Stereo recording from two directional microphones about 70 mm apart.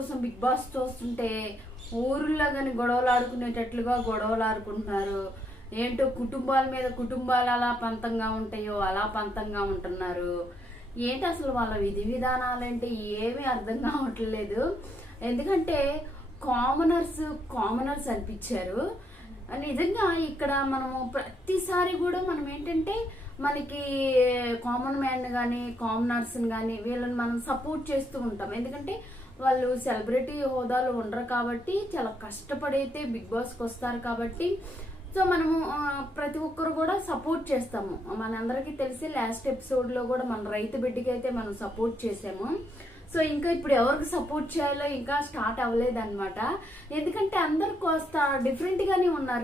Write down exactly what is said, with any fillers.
కోసం big boss చూస్తుంటే ఊరుల్లో కానీ గొడవలు ఆడుకునేటట్లుగా గొడవలు ఆడుకుంటున్నారు. ఏంటో కుటుంబాల మీద కుటుంబాలు అలా పంతంగా ఉంటాయో అలా పంతంగా ఉంటున్నారు. ఏంటి అసలు వాళ్ళ విధి విధానాలు అంటే ఏమీ అర్థం కావట్లేదు. ఎందుకంటే కామనర్స్ కామనర్స్ అనిపించారు. నిజంగా ఇక్కడ మనము ప్రతిసారి కూడా మనం ఏంటంటే మనకి కామన్ మ్యాన్ కానీ కామనర్స్ని కానీ వీళ్ళని మనం సపోర్ట్ చేస్తూ ఉంటాం. ఎందుకంటే వాళ్ళు సెలబ్రిటీ హోదాలు ఉండరు కాబట్టి చాలా కష్టపడైతే బిగ్ బాస్కి వస్తారు కాబట్టి సో మనము ప్రతి ఒక్కరు కూడా సపోర్ట్ చేస్తాము. మనందరికీ తెలిసి లాస్ట్ ఎపిసోడ్లో కూడా మన రైతు బిడ్డకి అయితే మనం సపోర్ట్ చేసాము. సో ఇంకా ఇప్పుడు ఎవరికి సపోర్ట్ చేయాలో ఇంకా స్టార్ట్ అవ్వలేదు అనమాట. ఎందుకంటే అందరు కాస్త డిఫరెంట్గానే ఉన్నారు.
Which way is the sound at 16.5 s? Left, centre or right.
Left.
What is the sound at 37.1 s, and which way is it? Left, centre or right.
A woman's voice, left.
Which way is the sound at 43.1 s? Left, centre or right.
Left.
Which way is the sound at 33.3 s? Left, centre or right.
Left.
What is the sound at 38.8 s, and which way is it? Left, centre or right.
A woman's voice, left.